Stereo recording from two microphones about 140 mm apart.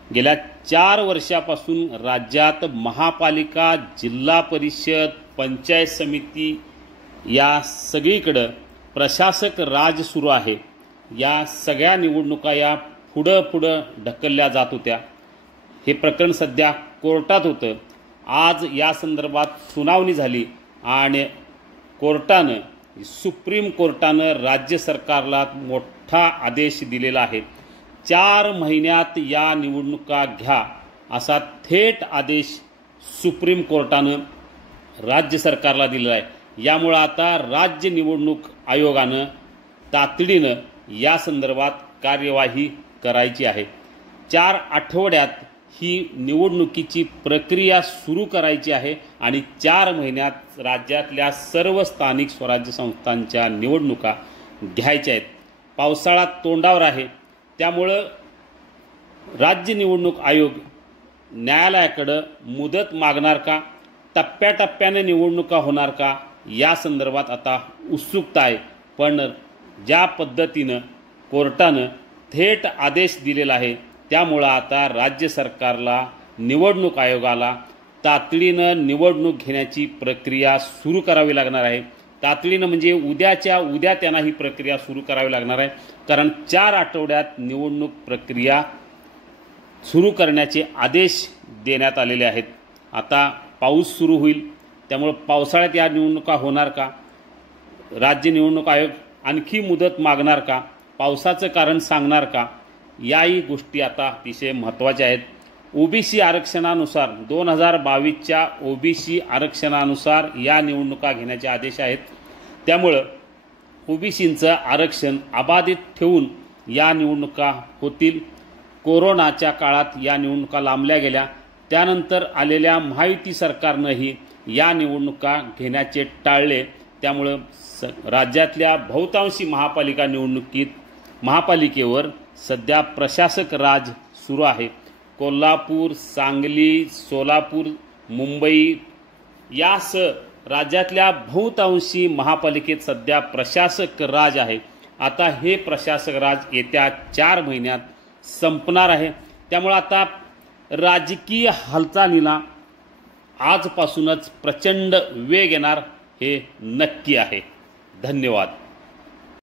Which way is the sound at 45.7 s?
40° right (ahead or behind).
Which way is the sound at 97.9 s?
45° right (ahead or behind).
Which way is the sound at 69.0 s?
45° right (ahead or behind).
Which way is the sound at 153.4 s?
45° right (ahead or behind).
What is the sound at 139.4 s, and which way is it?
A man's voice, 65° right (ahead or behind).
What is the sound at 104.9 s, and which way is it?
A man's voice, 40° right (ahead or behind).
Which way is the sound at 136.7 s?
50° right (ahead or behind).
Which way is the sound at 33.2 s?
45° right (ahead or behind).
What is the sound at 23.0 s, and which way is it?
A man's voice, 45° right (ahead or behind).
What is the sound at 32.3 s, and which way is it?
Speech, 25° right (ahead or behind).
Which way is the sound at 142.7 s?
55° right (ahead or behind).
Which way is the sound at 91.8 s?
45° right (ahead or behind).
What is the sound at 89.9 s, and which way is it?
Speech, 45° right (ahead or behind).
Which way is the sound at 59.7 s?
40° right (ahead or behind).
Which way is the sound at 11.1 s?
45° right (ahead or behind).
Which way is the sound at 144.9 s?
50° right (ahead or behind).